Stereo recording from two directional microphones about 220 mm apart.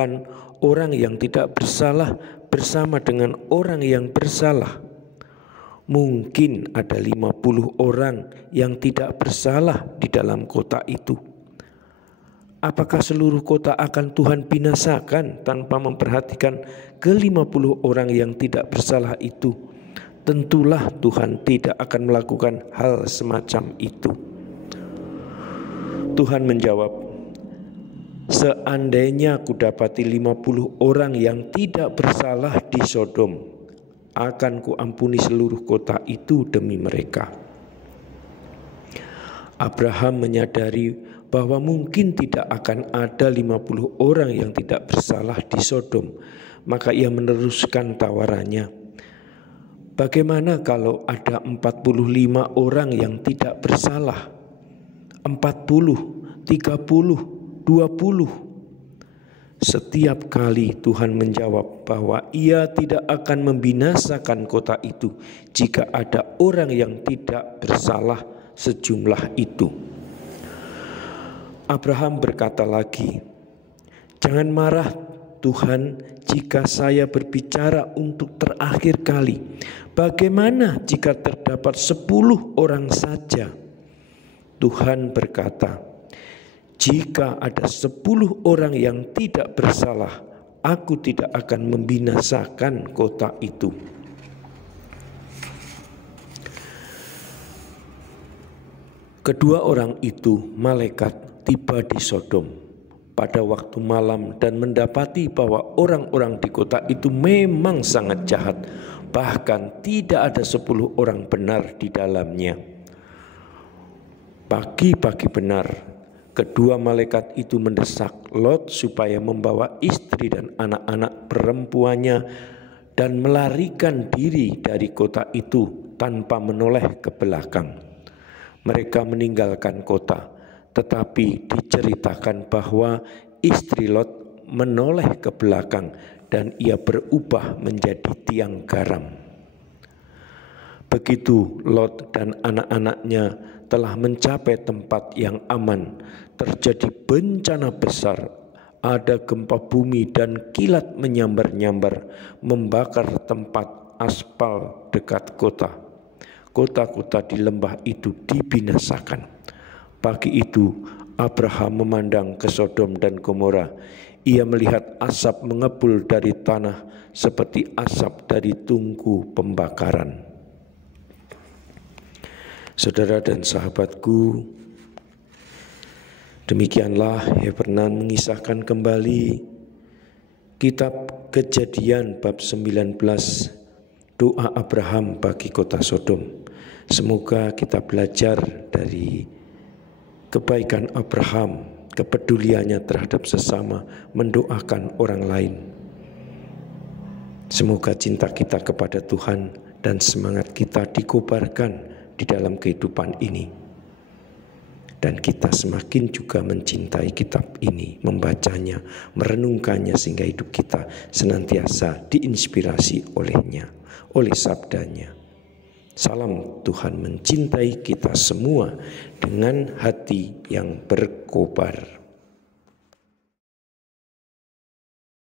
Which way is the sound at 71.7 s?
50° left (ahead or behind).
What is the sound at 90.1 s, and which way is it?
A man's voice, 50° left (ahead or behind).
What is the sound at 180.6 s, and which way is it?
A man's voice, 50° left (ahead or behind).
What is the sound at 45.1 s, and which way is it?
A man's voice, 45° left (ahead or behind).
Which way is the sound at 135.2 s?
50° left (ahead or behind).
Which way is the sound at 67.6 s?
50° left (ahead or behind).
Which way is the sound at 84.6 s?
50° left (ahead or behind).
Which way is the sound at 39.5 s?
45° left (ahead or behind).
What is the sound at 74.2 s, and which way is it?
A man's voice, 50° left (ahead or behind).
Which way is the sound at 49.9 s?
50° left (ahead or behind).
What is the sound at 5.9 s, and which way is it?
A man's voice, 45° left (ahead or behind).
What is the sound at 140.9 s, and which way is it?
A man's voice, 50° left (ahead or behind).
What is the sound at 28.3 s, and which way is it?
A man's voice, 45° left (ahead or behind).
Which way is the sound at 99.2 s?
50° left (ahead or behind).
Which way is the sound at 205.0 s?
45° left (ahead or behind).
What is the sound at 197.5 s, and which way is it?
A man's voice, 45° left (ahead or behind).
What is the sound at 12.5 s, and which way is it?
A man's voice, 50° left (ahead or behind).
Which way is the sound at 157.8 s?
50° left (ahead or behind).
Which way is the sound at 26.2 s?
45° left (ahead or behind).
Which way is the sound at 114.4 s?
50° left (ahead or behind).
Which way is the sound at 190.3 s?
50° left (ahead or behind).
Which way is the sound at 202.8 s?
45° left (ahead or behind).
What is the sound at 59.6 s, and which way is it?
A man's voice, 45° left (ahead or behind).